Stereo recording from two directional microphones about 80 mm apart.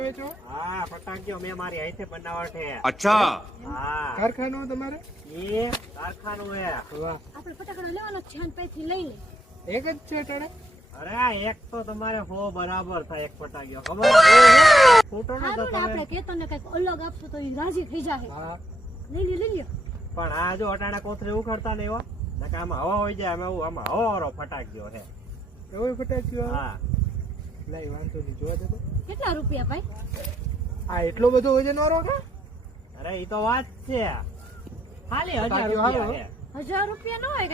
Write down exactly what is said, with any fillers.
હા ફટાકડીઓ મેં મારી હાથે બનાવટ છે. અચ્છા હા કારખાનો તમારે? એ કારખાનો હે. વાહ આપણે ફટાકડા લેવાનો છે અને પૈથી લઈ લે. એક જ છે ટાણે? અરે એક તો તમારે હો બરાબર થાય એક ફટાકડીઓ. ખબર ફોટો ન તો આપણે કેતો ને કઈક અલગ આપશું તો ઈ રાજી થઈ જાય. હા લઈ લે લઈ લે. પણ આ જો અટાણા કોથળી ઉખાડતા ને એવા નકા આમાં હવા હોય જાય. આમાં આમાં હવારો ફટાકડીઓ છે. એવો ફટાકડીઓ? હા લઈ વાંધો નહીં જોવા દે. કેટલા રૂપિયા ભાઈ? આ એટલો બધો વજન વાળો કે? અરે ઈ તો વાત છે ખાલી હજાર રૂપિયા. હજાર રૂપિયા ન હોય.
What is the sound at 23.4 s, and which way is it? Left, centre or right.
Speech, left.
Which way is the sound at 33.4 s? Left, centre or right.
Left.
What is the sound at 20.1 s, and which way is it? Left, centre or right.
Speech, left.